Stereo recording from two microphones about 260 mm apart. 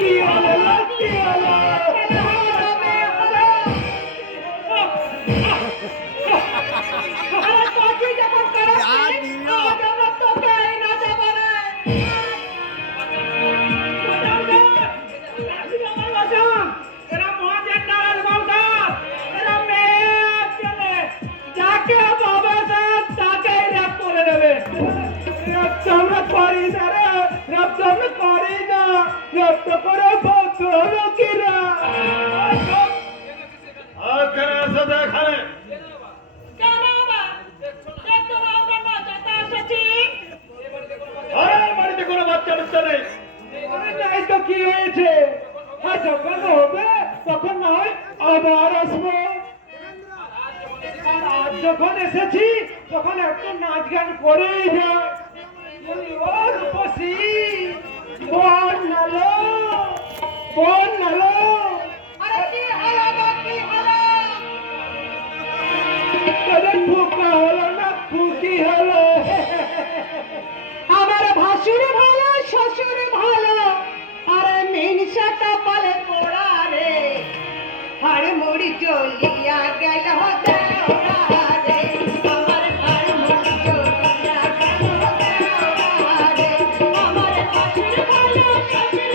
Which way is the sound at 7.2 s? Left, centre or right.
Left.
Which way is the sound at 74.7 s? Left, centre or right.
Left.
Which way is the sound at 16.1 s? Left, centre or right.
Left.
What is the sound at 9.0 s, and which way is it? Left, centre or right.
Music, left.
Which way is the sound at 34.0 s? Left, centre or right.
Left.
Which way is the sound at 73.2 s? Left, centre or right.
Left.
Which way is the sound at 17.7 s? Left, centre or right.
Left.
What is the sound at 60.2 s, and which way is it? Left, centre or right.
Speech, left.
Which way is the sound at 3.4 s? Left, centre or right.
Left.